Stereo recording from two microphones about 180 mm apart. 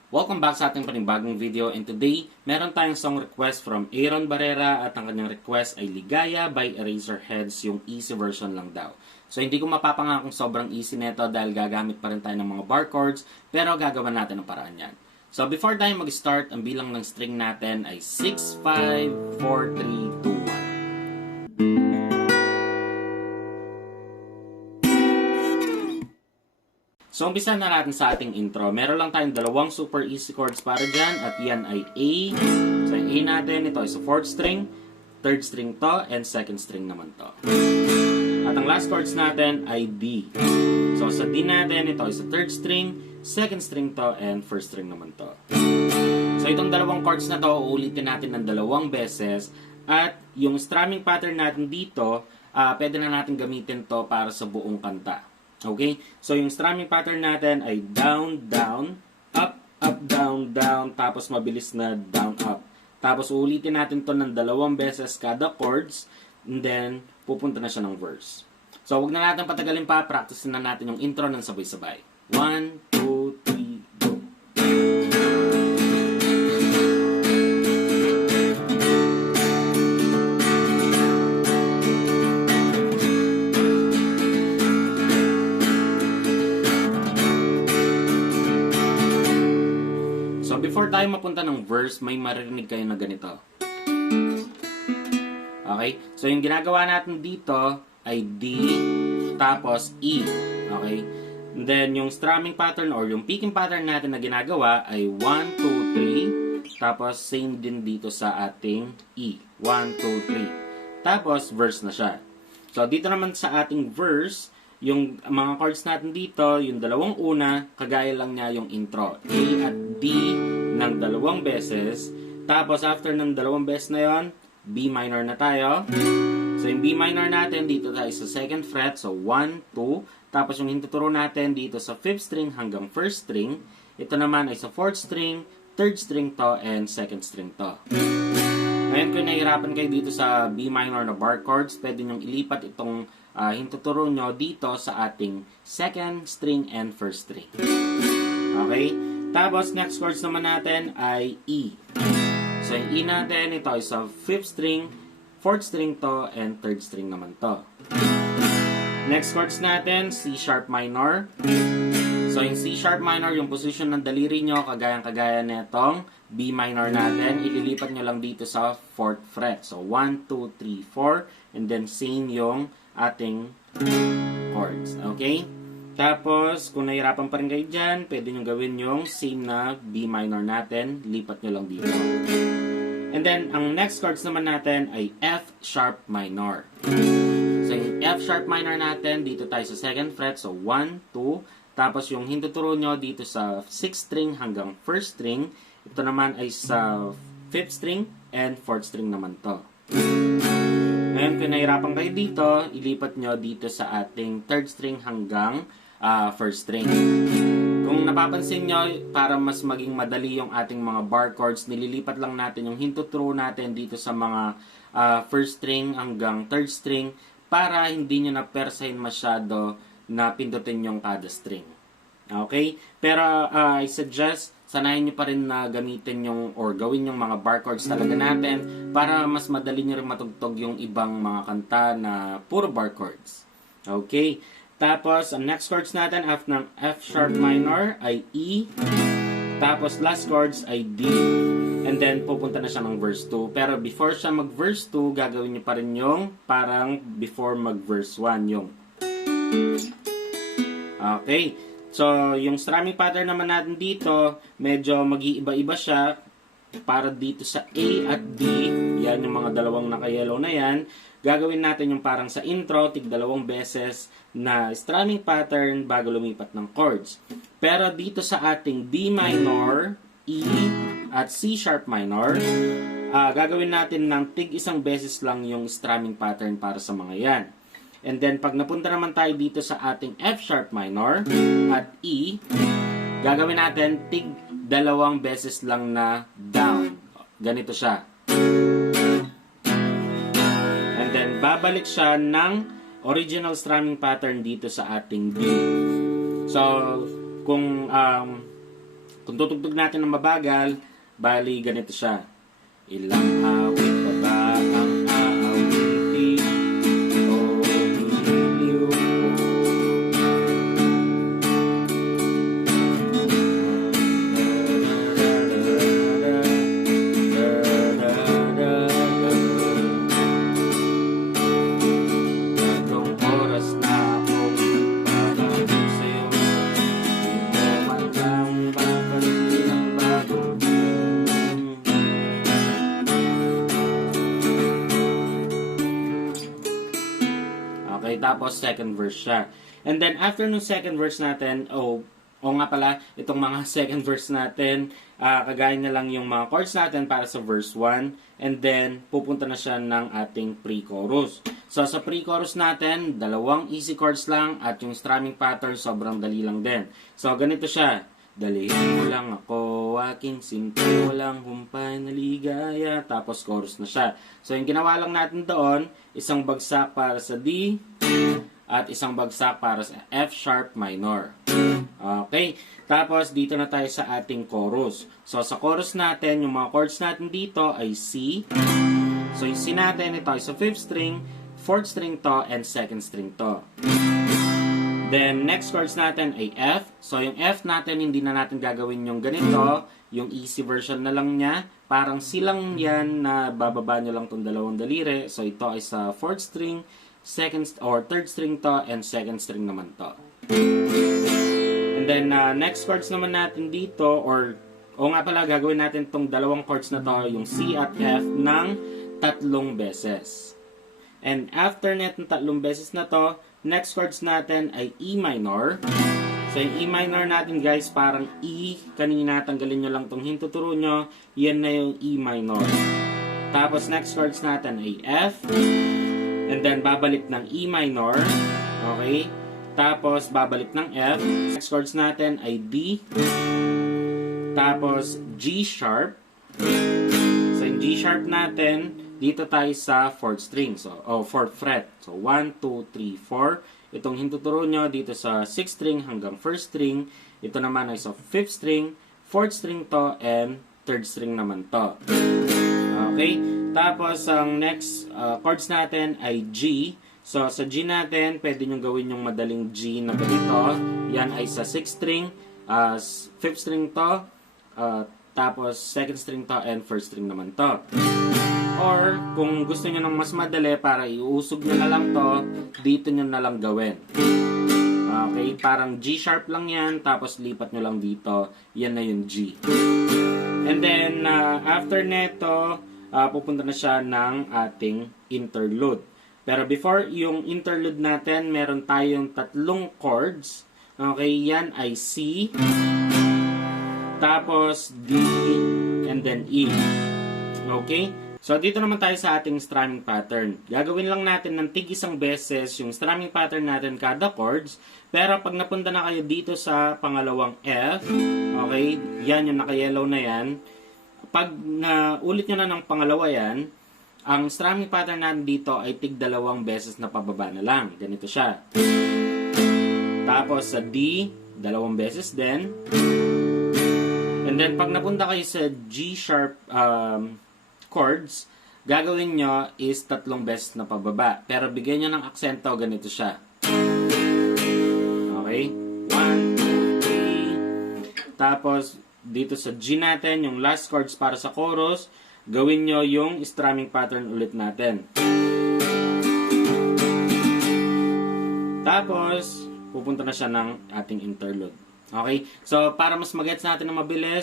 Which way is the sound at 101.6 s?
30° right (ahead or behind).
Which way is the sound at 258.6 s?
35° right (ahead or behind).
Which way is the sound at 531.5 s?
30° right (ahead or behind).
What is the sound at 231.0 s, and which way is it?
Speech, 25° right (ahead or behind).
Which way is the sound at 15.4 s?
30° right (ahead or behind).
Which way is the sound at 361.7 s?
30° right (ahead or behind).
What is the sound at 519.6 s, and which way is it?
Music, 50° right (ahead or behind).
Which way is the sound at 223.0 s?
30° right (ahead or behind).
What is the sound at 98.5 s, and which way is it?
Music, 40° right (ahead or behind).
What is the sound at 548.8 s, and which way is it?
Speech, 35° right (ahead or behind).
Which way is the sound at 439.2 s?
30° right (ahead or behind).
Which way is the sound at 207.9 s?
25° right (ahead or behind).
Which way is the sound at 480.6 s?
30° right (ahead or behind).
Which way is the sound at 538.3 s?
30° right (ahead or behind).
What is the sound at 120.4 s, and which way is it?
Music, 50° right (ahead or behind).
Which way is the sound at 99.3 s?
30° right (ahead or behind).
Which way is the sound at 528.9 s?
30° right (ahead or behind).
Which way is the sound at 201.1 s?
30° right (ahead or behind).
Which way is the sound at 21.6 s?
45° left (ahead or behind).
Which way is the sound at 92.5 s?
25° right (ahead or behind).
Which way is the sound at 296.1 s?
35° right (ahead or behind).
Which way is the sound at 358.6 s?
50° right (ahead or behind).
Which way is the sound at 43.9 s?
30° right (ahead or behind).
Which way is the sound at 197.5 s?
30° right (ahead or behind).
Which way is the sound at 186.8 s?
50° right (ahead or behind).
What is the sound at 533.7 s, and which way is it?
Music, 45° right (ahead or behind).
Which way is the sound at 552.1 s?
30° right (ahead or behind).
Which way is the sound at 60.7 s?
30° right (ahead or behind).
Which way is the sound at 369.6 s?
30° right (ahead or behind).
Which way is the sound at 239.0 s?
60° right (ahead or behind).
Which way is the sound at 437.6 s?
35° right (ahead or behind).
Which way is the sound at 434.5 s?
35° right (ahead or behind).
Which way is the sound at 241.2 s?
50° right (ahead or behind).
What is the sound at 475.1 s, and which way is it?
Music, 20° right (ahead or behind).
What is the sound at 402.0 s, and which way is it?
Speech, 30° right (ahead or behind).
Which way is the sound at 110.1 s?
60° right (ahead or behind).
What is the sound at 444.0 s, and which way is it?
Speech, 30° right (ahead or behind).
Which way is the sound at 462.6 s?
25° right (ahead or behind).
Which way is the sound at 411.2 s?
35° right (ahead or behind).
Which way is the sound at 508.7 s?
35° right (ahead or behind).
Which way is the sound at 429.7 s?
30° right (ahead or behind).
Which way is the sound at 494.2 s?
35° right (ahead or behind).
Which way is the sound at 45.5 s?
45° right (ahead or behind).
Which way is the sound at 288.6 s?
65° right (ahead or behind).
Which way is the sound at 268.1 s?
30° right (ahead or behind).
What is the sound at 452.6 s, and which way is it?
Music, 40° right (ahead or behind).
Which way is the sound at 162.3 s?
30° right (ahead or behind).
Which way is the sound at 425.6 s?
45° right (ahead or behind).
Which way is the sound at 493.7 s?
55° right (ahead or behind).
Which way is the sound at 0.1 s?
30° right (ahead or behind).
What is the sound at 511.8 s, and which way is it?
Speech, 35° right (ahead or behind).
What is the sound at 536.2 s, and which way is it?
Speech, 30° right (ahead or behind).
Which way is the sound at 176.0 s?
30° right (ahead or behind).